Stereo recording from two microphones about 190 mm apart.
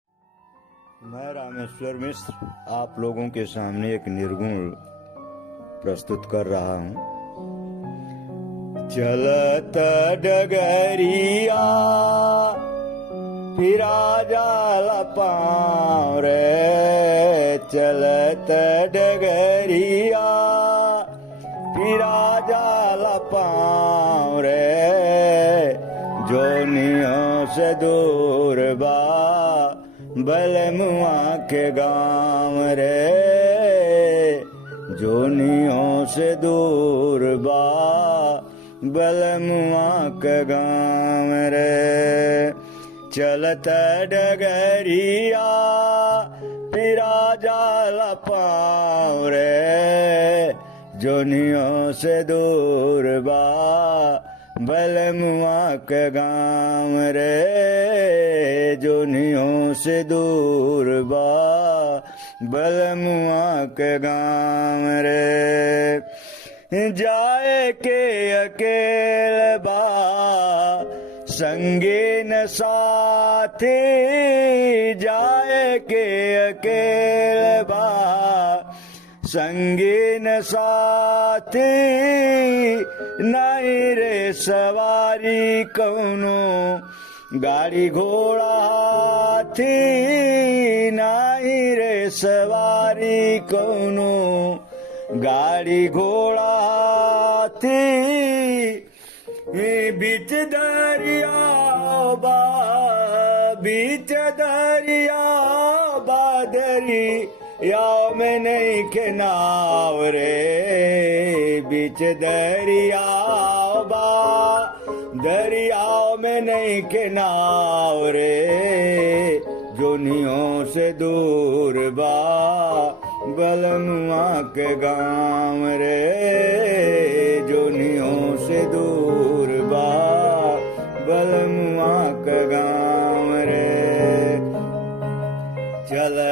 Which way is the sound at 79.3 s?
60° left (ahead or behind).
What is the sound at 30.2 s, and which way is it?
Mantra, 35° left (ahead or behind).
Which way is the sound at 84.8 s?
40° left (ahead or behind).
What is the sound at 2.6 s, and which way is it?
Speech, 30° left (ahead or behind).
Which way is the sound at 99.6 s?
60° right (ahead or behind).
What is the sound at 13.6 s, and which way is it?
Mantra, 30° left (ahead or behind).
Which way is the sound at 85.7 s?
50° left (ahead or behind).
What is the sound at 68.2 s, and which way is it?
Mantra, 55° left (ahead or behind).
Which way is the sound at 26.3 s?
35° left (ahead or behind).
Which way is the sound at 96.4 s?
50° left (ahead or behind).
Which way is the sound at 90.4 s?
65° left (ahead or behind).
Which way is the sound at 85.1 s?
65° left (ahead or behind).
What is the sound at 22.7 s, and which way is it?
Music, 35° left (ahead or behind).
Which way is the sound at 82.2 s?
65° left (ahead or behind).